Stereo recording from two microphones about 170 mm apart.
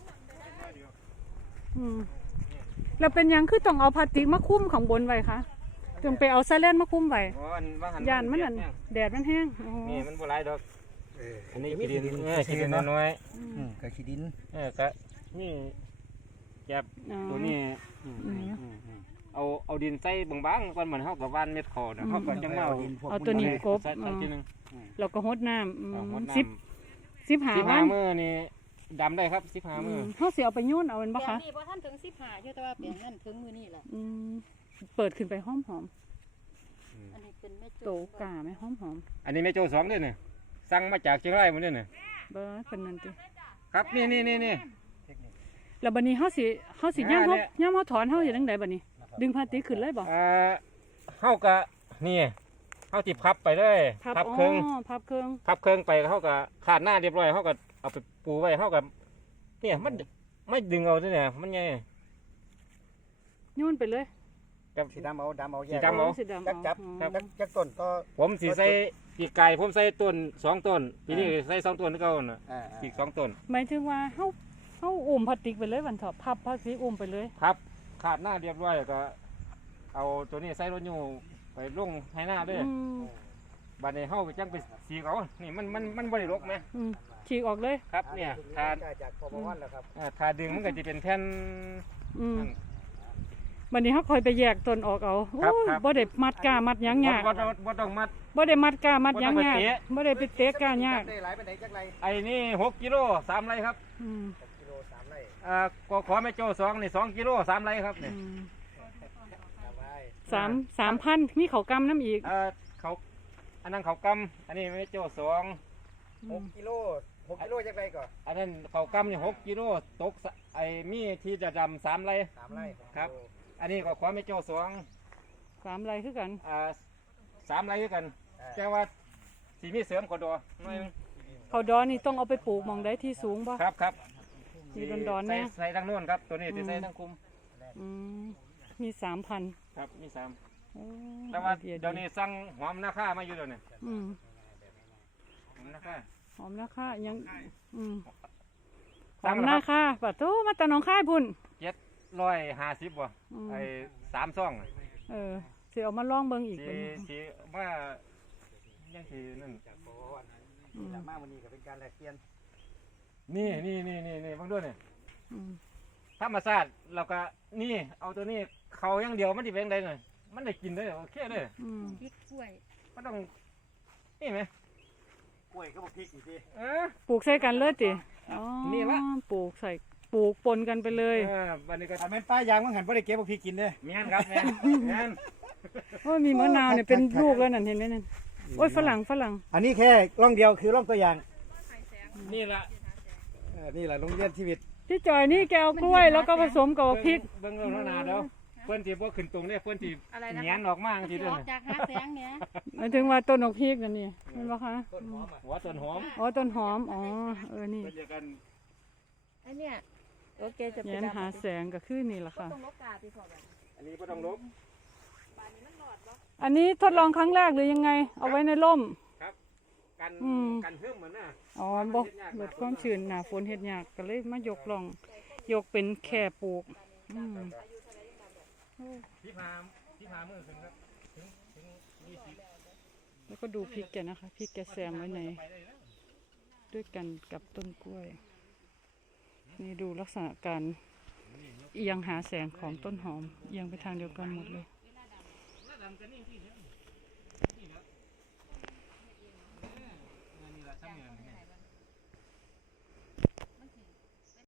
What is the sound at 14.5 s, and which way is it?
Speech, 25° right (ahead or behind).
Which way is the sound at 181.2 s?
25° right (ahead or behind).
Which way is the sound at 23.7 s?
25° right (ahead or behind).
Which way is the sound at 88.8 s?
15° right (ahead or behind).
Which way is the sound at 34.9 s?
Centre (ahead or behind).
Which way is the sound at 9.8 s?
Centre (ahead or behind).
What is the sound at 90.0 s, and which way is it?
Speech, 25° right (ahead or behind).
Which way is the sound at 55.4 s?
30° right (ahead or behind).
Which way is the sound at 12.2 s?
25° right (ahead or behind).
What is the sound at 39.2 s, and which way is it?
Speech, 60° right (ahead or behind).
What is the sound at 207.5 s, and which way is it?
Speech, 10° left (ahead or behind).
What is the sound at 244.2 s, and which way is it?
Speech, 45° right (ahead or behind).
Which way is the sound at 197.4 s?
55° left (ahead or behind).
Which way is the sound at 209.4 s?
60° right (ahead or behind).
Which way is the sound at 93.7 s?
10° left (ahead or behind).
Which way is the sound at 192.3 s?
40° left (ahead or behind).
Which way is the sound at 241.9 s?
15° left (ahead or behind).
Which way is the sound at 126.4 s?
50° right (ahead or behind).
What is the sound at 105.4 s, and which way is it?
Speech, centre (ahead or behind).